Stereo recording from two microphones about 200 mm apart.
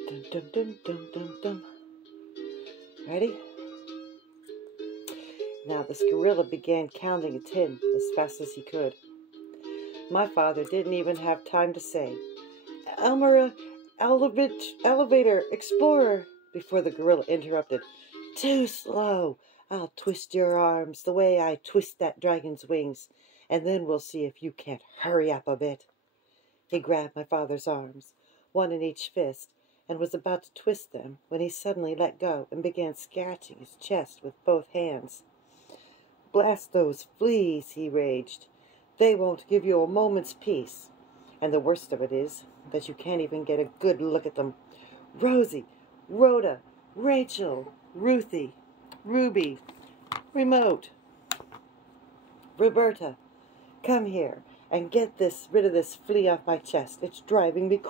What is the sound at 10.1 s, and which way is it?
Speech, 35° left (ahead or behind).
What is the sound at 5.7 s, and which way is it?
Speech, 35° left (ahead or behind).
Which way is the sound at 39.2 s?
35° left (ahead or behind).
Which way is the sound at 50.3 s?
35° left (ahead or behind).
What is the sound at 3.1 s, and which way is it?
Speech, 35° left (ahead or behind).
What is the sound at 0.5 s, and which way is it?
Speech, 35° left (ahead or behind).